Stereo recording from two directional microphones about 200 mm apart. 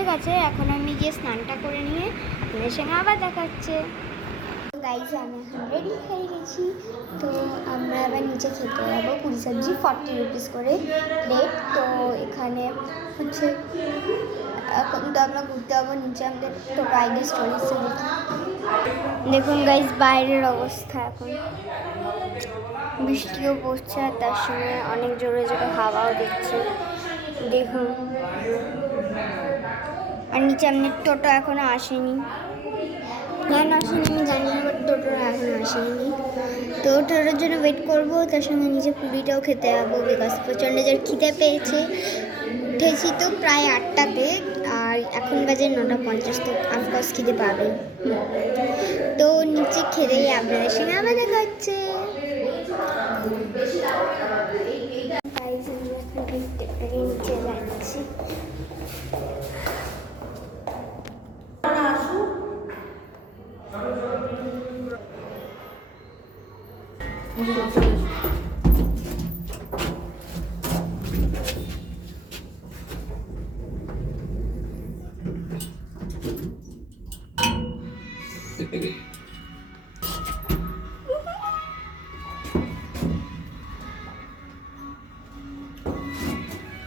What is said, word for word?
ঠিক আছে, এখন আমি গিয়ে স্নানটা করে নিয়ে আপনাদের সঙ্গে আবার দেখাচ্ছে। গাইজ আমি এখন রেডি হয়ে গেছি, তো আমরা এবার নিচে খেতে যাবো। পুরি সবজি ফর্টি রুপিস করে প্লেট। তো এখানে হচ্ছে এখন তো আমরা ঘুরতে যাবো নিচে, আমাদের তো বাইরের স্টোরেজে দেখি। দেখুন গাইজ বাইরের অবস্থা, এখন বৃষ্টিও পড়ছে আর তার সঙ্গে অনেক জোরে জোরে হাওয়াও দিচ্ছে দেখুন। আর নিচে এমনি টোটো এখনো আসেনি, কেন আসেনি আমি জানি না, বাট টোটো এখনো আসেনি। তো টোটোর জন্য ওয়েট করবো, তার সঙ্গে নিচে পুরিটাও খেতে যাবো বিকজ প্রচণ্ড জোর খিদে পেয়েছে। উঠেছি তো প্রায় আটটাতে আর এখন বাজে নটা পঞ্চাশ, তো অফকোর্স খিদে পাবে। তো নিচে খেলেই আপনাদের সঙ্গে আবার দেখা হচ্ছে। নিচে যাচ্ছি,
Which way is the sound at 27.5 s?
10° right (ahead or behind).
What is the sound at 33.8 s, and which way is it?
A woman's voice, 20° left (ahead or behind).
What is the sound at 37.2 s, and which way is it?
A woman's voice, 15° left (ahead or behind).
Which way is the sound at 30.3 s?
35° right (ahead or behind).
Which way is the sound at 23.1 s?
5° right (ahead or behind).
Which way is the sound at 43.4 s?
20° left (ahead or behind).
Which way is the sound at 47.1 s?
15° left (ahead or behind).